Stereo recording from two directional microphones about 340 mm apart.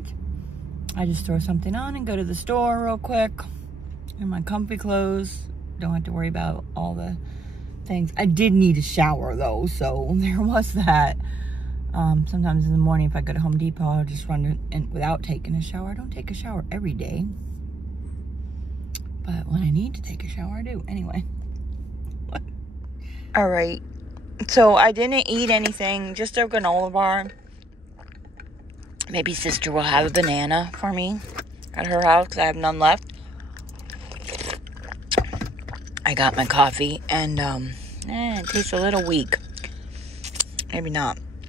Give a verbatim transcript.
I just throw something on and go to the store real quick in my comfy clothes. Don't have to worry about all the things. I did need a shower though, so there was that. Um, sometimes in the morning if I go to Home Depot, I'll just run in without taking a shower. I don't take a shower every day, but when I need to take a shower, I do. Anyway. All right. So I didn't eat anything, just a granola bar. Maybe sister will have a banana for me at her house because I have none left. I got my coffee and um, eh, it tastes a little weak. Maybe not.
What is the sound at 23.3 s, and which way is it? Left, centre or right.
A woman's voice, centre.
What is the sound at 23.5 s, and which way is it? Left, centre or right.
Speech, centre.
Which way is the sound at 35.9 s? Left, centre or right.
Centre.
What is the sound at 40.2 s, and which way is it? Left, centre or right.
Keys jangling, centre.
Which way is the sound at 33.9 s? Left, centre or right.
Centre.